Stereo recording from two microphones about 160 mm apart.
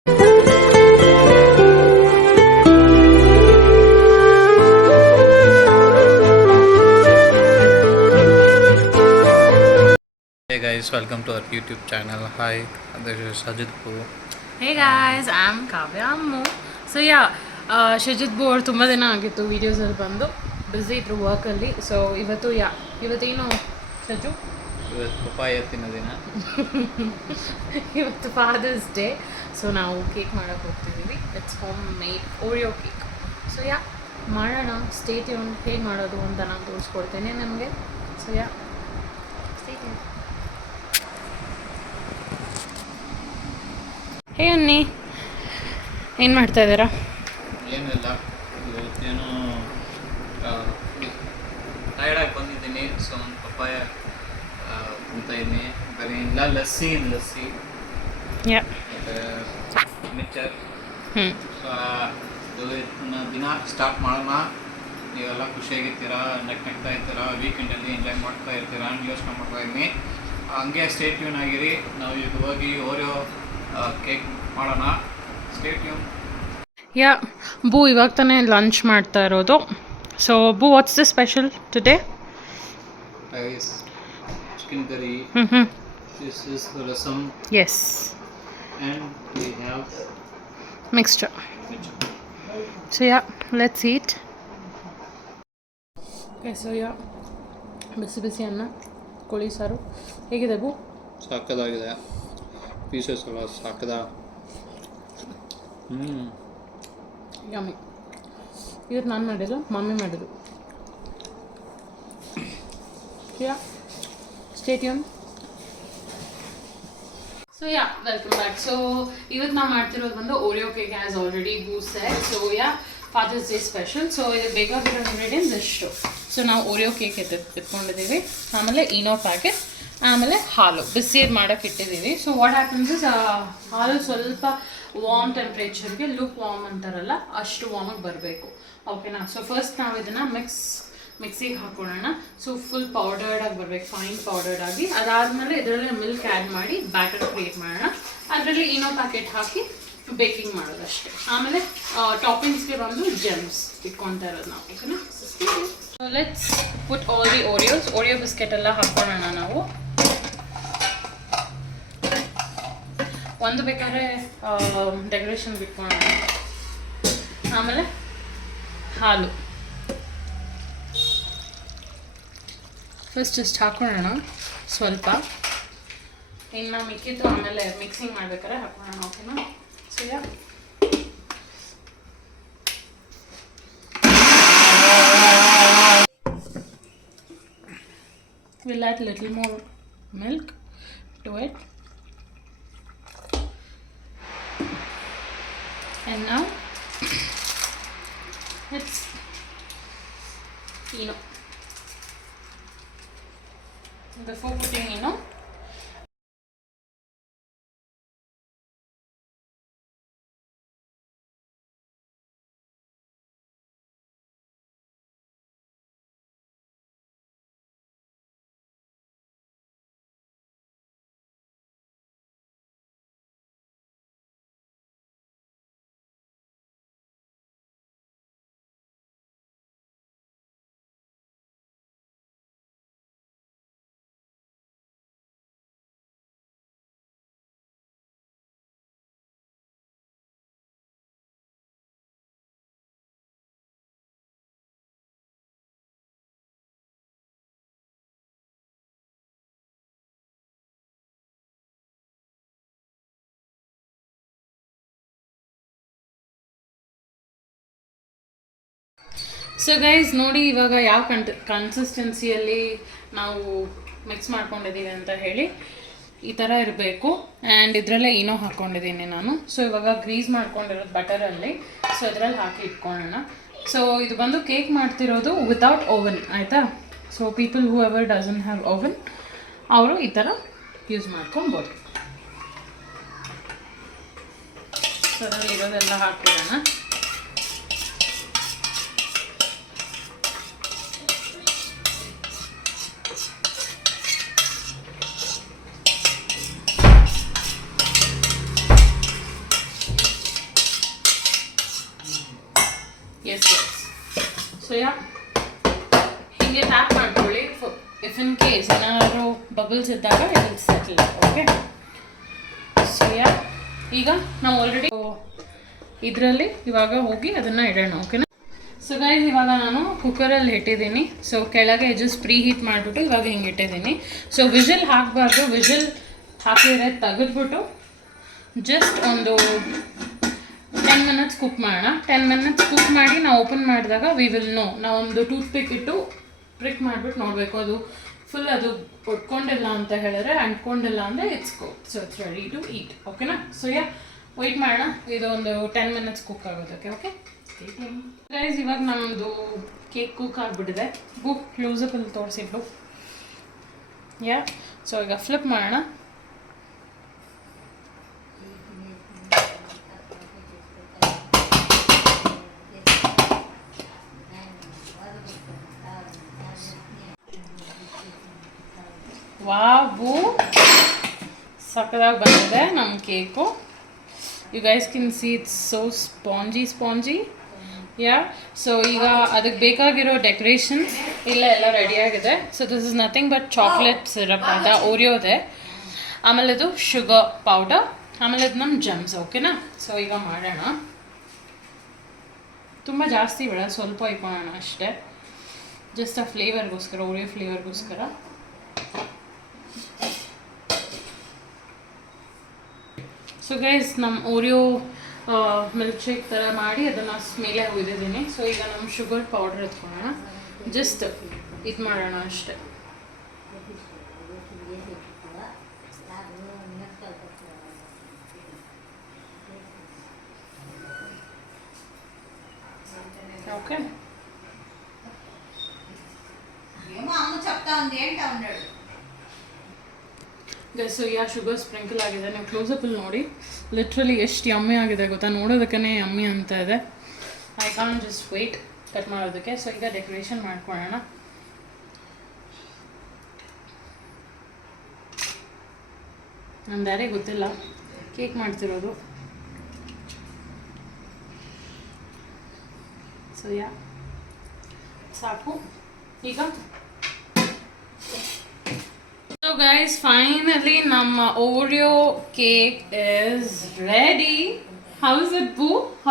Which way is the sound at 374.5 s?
65° right (ahead or behind).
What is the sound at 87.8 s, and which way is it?
Speech, 10° left (ahead or behind).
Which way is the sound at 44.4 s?
10° right (ahead or behind).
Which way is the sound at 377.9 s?
90° right.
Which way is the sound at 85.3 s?
10° right (ahead or behind).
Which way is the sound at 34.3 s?
15° right (ahead or behind).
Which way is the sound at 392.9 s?
90° right.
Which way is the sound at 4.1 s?
Centre (ahead or behind).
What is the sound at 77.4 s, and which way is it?
Speech, 30° right (ahead or behind).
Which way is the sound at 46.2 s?
10° right (ahead or behind).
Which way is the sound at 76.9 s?
5° right (ahead or behind).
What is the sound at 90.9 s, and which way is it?
Speech, 20° right (ahead or behind).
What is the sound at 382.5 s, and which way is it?
Speech, 90° right.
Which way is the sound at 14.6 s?
5° right (ahead or behind).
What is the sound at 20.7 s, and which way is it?
Speech, 10° right (ahead or behind).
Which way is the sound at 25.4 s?
5° left (ahead or behind).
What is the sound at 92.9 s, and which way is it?
Speech, 15° right (ahead or behind).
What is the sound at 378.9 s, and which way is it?
Speech, 70° right (ahead or behind).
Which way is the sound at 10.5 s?
Centre (ahead or behind).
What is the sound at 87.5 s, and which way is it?
Speech, 15° right (ahead or behind).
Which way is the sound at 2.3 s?
Centre (ahead or behind).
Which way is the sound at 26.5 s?
15° right (ahead or behind).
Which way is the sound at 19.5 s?
20° right (ahead or behind).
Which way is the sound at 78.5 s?
15° right (ahead or behind).